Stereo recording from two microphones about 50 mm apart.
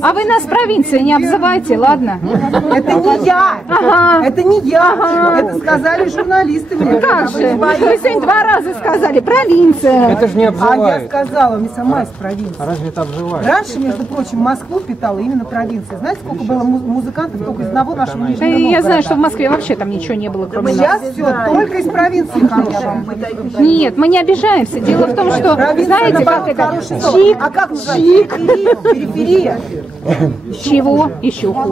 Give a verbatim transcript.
А вы нас провинция не обзывайте, ладно? Это не я. Ага. Это не я. Ага. Это сказали журналисты мне. Как же? Вы сегодня два раза сказали провинция. Это же не обзывает. А я сказала, мне сама из провинции. А разве это обзывает? Раньше, между прочим, Москву питала именно провинция. Знаете, сколько было музыкантов только из одного нашего Нижнего Новгорода? Я знаю, что в Москве вообще там ничего не было, кроме нас. Сейчас все только из провинции хорошего. Нет, мы не обижаемся. Дело в том, что, знаете, как это? Чик, а как чик, периферия. Чего? Еще хуже.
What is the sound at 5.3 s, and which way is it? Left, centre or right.
Speech, centre.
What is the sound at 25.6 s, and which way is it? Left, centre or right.
A woman's voice, centre.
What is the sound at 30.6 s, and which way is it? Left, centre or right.
A woman's voice, left.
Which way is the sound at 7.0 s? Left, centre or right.
Left.